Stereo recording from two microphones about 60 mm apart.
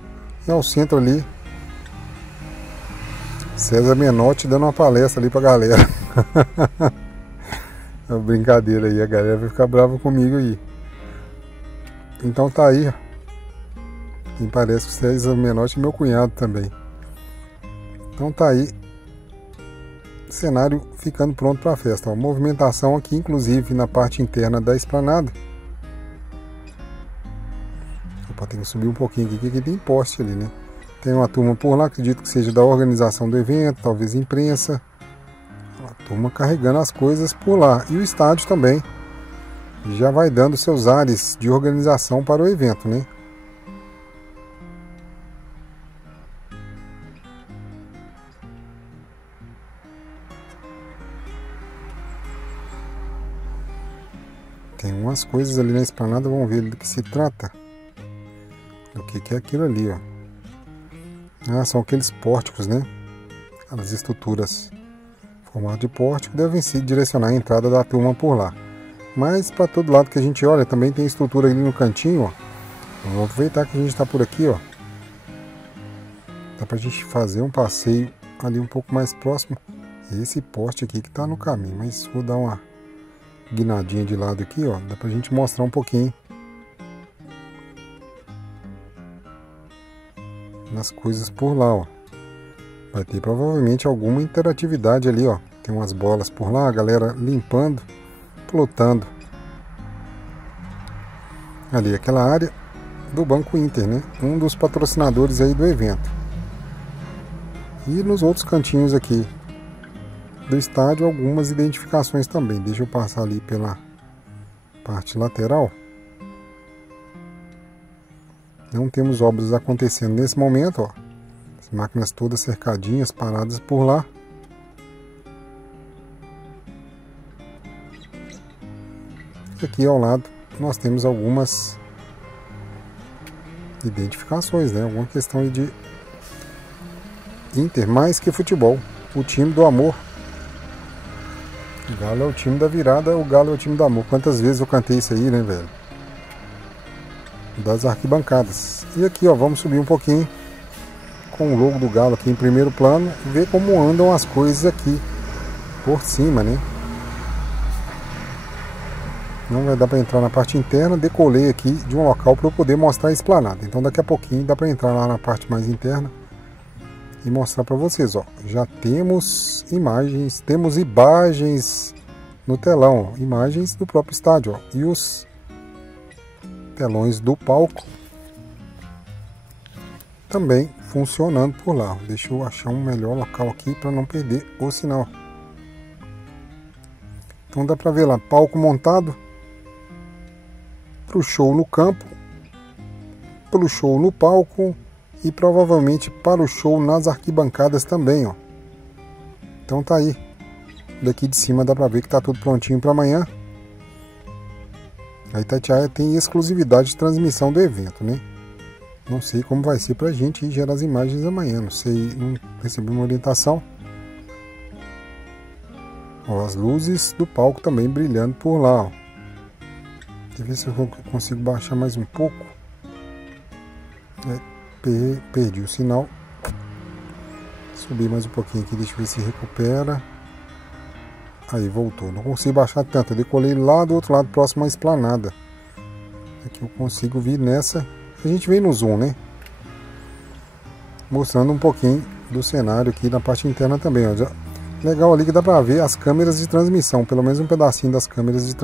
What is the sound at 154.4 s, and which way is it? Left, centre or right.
Speech, left.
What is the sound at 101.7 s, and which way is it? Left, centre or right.
Speech, left.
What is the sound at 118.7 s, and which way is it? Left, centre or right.
Speech, left.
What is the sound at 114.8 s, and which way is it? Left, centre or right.
Speech, left.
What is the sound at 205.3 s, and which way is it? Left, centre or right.
Speech, left.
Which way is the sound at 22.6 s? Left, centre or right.
Left.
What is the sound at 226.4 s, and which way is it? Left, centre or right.
Vehicle, left.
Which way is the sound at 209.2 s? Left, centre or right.
Left.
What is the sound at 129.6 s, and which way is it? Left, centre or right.
Speech, left.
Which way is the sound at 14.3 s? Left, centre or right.
Left.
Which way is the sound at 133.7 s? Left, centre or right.
Left.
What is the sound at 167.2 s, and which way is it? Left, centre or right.
Speech, left.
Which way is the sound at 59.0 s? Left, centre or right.
Left.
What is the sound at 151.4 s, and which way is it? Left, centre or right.
Speech, centre.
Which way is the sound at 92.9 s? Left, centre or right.
Left.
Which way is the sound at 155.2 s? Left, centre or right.
Left.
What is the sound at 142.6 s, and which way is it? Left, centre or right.
Speech, left.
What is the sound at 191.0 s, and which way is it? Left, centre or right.
Speech, left.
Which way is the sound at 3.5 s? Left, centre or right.
Left.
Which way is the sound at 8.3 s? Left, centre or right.
Left.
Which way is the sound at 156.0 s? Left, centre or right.
Left.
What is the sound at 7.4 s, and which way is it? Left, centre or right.
Music, left.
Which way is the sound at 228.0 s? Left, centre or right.
Left.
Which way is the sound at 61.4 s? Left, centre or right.
Left.